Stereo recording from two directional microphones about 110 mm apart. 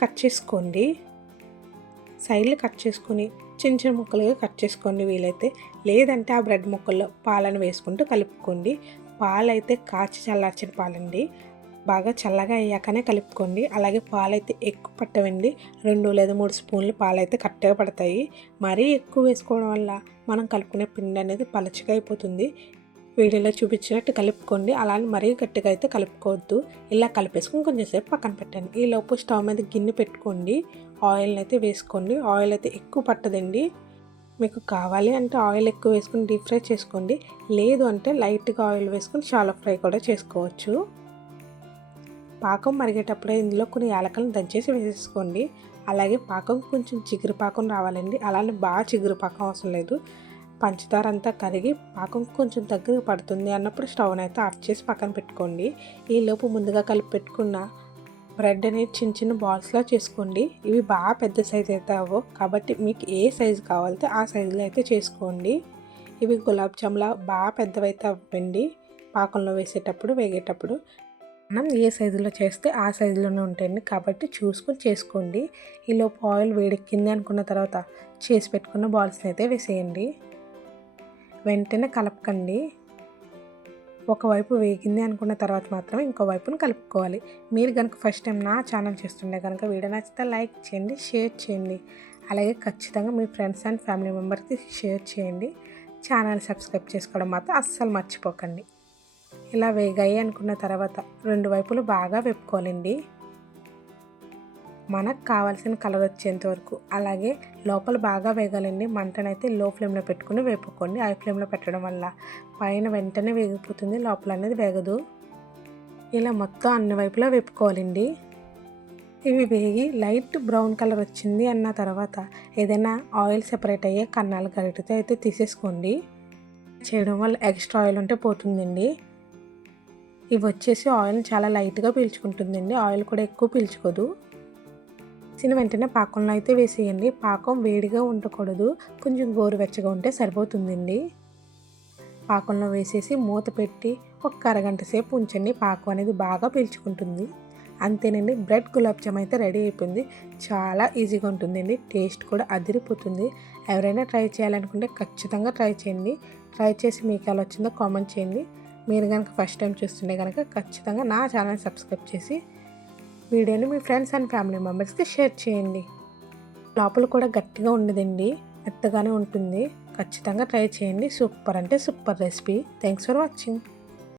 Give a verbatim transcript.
Cut చేసుకోండి. సైడ్లు cut చేసుకొని చిన్న చిన్న ముక్కలుగా కట్ చేసుకోండి వీలైతే. లేదంటే ఆ బ్రెడ్ ముక్కల్లో పాలను వేసుకుంటూ కలుపుకోండి. పాలైతే కాచి చల్లార్చిన పాలండి, బాగా చల్లగా అయ్యాకనే కలుపుకోండి. అలాగే పాలైతే ఎక్కువ పట్టవండి, రెండు లేదా మూడు స్పూన్లు పాలైతే కరెక్ట్గా పడతాయి. మరీ ఎక్కువ వేసుకోవడం వల్ల మనం కలుపుకునే పిండి అనేది పలచగా అయిపోతుంది. వీడియోలో చూపించినట్టు కలుపుకోండి, అలానే మరీ గట్టిగా అయితే కలుపుకోవద్దు. ఇలా కలిపేసుకుని కొంచెంసేపు పక్కన పెట్టండి. ఈ లోపు స్టవ్ మీద గిన్నె పెట్టుకోండి, ఆయిల్ని అయితే వేసుకోండి. ఆయిల్ అయితే ఎక్కువ పట్టదండి, మీకు కావాలి అంటే ఆయిల్ ఎక్కువ వేసుకుని డీప్ ఫ్రై చేసుకోండి. లేదు అంటే లైట్గా ఆయిల్ వేసుకుని షాలో ఫ్రై కూడా చేసుకోవచ్చు. పాకం మరిగేటప్పుడే ఇందులో కొన్ని యాలకులను దంచేసి వేసేసుకోండి. అలాగే పాకం కొంచెం చిగురు పాకం రావాలండి, అలానే బాగా చిగురు పాకం అవసరం లేదు. పంచదార అంతా కరిగి పాకం కొంచెం దగ్గర పడుతుంది అన్నప్పుడు స్టవ్ని అయితే ఆఫ్ చేసి పక్కన పెట్టుకోండి. ఈలోపు ముందుగా కలిపి పెట్టుకున్న బ్రెడ్ అనేది చిన్న చిన్న బాల్స్లో చేసుకోండి. ఇవి బాగా పెద్ద సైజు అయితే అవ్వో, కాబట్టి మీకు ఏ సైజు కావాలితే ఆ సైజులో అయితే చేసుకోండి. ఇవి గులాబ్ జామ్లా బాగా పెద్దవైతే అవ్వండి. పాకంలో వేసేటప్పుడు వేగేటప్పుడు మనం ఏ సైజులో చేస్తే ఆ సైజులోనే ఉంటాయండి, కాబట్టి చూసుకొని చేసుకోండి. ఈలోపు ఆయిల్ వేడెక్కింది అనుకున్న తర్వాత చేసి పెట్టుకున్న బాల్స్ని అయితే వేసేయండి. వెంటనే కలపకండి. ఒకవైపు వేగింది అనుకున్న తర్వాత మాత్రమే ఇంకో వైపును కలుపుకోవాలి. మీరు కనుక ఫస్ట్ టైం నా ఛానల్ చేస్తుండే కనుక వీడియో నచ్చితే లైక్ చేయండి, షేర్ చేయండి. అలాగే ఖచ్చితంగా మీ ఫ్రెండ్స్ అండ్ ఫ్యామిలీ మెంబర్స్కి షేర్ చేయండి. ఛానల్ సబ్స్క్రైబ్ చేసుకోవడం మాత్రం అస్సలు మర్చిపోకండి. ఇలా వేగాయి అనుకున్న తర్వాత రెండు వైపులు బాగా వేపుకోవాలండి. మనకు కావాల్సిన కలర్ వచ్చేంత వరకు. అలాగే లోపల బాగా వేగాలండి. మంటనైతే లో ఫ్లేమ్లో పెట్టుకుని వేపుకోండి. హై ఫ్లేమ్లో పెట్టడం వల్ల పైన వెంటనే వేగిపోతుంది, లోపల అనేది వేగదు. ఇలా మొత్తం అన్ని వైపులా వేపుకోవాలండి. ఇవి వేగి లైట్ బ్రౌన్ కలర్ వచ్చింది అన్న తర్వాత ఏదైనా ఆయిల్ సెపరేట్ అయ్యే కన్నాల గరిటెతో అయితే తీసేసుకోండి. చేయడం వల్ల ఎక్స్ట్రా ఆయిల్ ఉంటే పోతుందండి. ఇవి వచ్చేసి ఆయిల్ని చాలా లైట్గా పీల్చుకుంటుందండి, ఆయిల్ కూడా ఎక్కువ పీల్చుకోదు. చిన్న వెంటనే పాకంలో అయితే వేసేయండి. పాకం వేడిగా ఉండకూడదు, కొంచెం గోరువెచ్చగా ఉంటే సరిపోతుందండి. పాకంలో వేసేసి మూత పెట్టి ఒక అరగంట సేపు ఉంచండి. పాకం అనేది బాగా పీల్చుకుంటుంది. అంతేనండి, బ్రెడ్ గులాబ్ జామ్ అయితే రెడీ అయిపోయింది. చాలా ఈజీగా ఉంటుందండి, టేస్ట్ కూడా అదిరిపోతుంది. ఎవరైనా ట్రై చేయాలనుకుంటే ఖచ్చితంగా ట్రై చేయండి. ట్రై చేసి మీకు ఎలా వచ్చిందో కామెంట్ చేయండి. మీరు కనుక ఫస్ట్ టైం చూస్తుంటే కనుక ఖచ్చితంగా నా ఛానల్ సబ్స్క్రైబ్ చేసి వీడియోని మీ ఫ్రెండ్స్ అండ్ ఫ్యామిలీ మెంబర్స్కి షేర్ చేయండి. లోపల కూడా గట్టిగా ఉండదండి, మెత్తగానే ఉంటుంది. ఖచ్చితంగా ట్రై చేయండి. సూపర్ అంటే super recipe. Thanks for watching.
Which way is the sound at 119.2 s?
30° right (ahead or behind).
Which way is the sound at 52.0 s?
35° right (ahead or behind).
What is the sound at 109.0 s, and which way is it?
Speech, 30° right (ahead or behind).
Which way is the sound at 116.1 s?
35° right (ahead or behind).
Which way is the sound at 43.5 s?
40° right (ahead or behind).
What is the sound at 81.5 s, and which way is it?
Speech, 25° right (ahead or behind).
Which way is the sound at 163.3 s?
25° right (ahead or behind).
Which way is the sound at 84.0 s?
20° right (ahead or behind).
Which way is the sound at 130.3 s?
40° right (ahead or behind).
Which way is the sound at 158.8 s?
45° right (ahead or behind).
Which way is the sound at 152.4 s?
35° right (ahead or behind).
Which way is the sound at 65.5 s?
40° right (ahead or behind).